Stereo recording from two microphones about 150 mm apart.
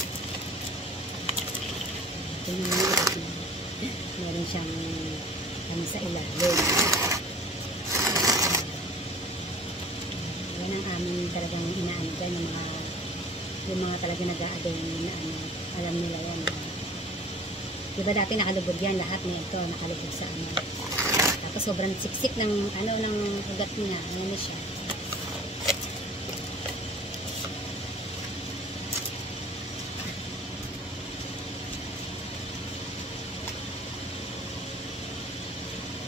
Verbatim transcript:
Meron siyang ano sa ilalim. Yan ang aming talagang inaano dyan, yung mga yung mga talaga nag-a-adorn na ano, alam nila yan. Diba dati nakalubog yan lahat na ito, nakalubog sa ano. Tapos sobrang siksik ng ano ng ugat niya, ano siya.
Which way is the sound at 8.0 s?
20° right (ahead or behind).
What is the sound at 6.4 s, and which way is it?
Speech, 20° right (ahead or behind).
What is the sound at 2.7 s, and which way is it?
Sewing machine, 20° right (ahead or behind).